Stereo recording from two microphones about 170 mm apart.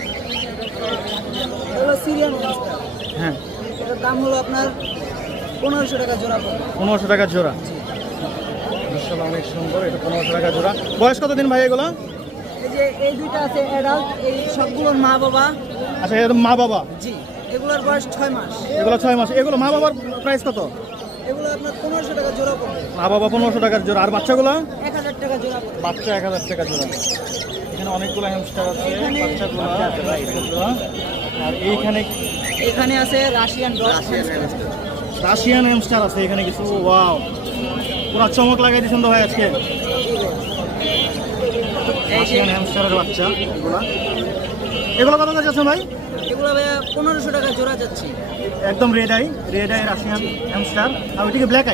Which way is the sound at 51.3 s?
20° right (ahead or behind).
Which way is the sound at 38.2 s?
40° right (ahead or behind).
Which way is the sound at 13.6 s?
10° right (ahead or behind).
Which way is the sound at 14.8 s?
90° right.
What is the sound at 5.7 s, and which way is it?
Speech, 30° right (ahead or behind).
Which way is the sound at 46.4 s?
90° right.